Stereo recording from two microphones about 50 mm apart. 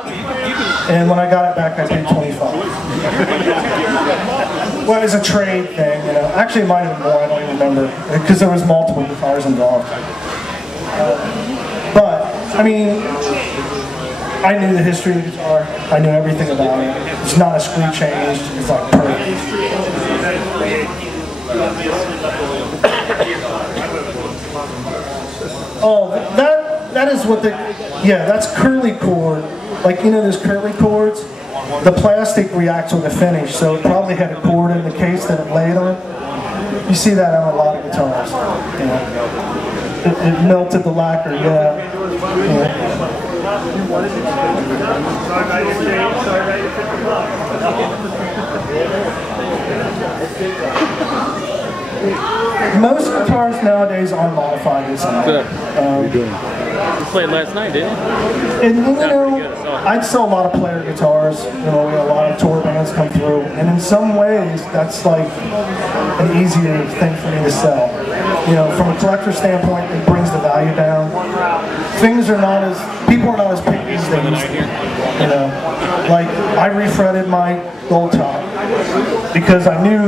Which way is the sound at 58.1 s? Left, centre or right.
Centre.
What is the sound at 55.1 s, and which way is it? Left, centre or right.
Speech, right.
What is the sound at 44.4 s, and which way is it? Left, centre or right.
Speech, centre.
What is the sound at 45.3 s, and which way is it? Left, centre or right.
Speech, right.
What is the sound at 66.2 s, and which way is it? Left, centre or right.
A man's voice, centre.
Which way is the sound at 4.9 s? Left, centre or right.
Centre.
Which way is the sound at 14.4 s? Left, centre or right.
Centre.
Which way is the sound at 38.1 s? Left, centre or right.
Centre.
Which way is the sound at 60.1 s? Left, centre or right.
Centre.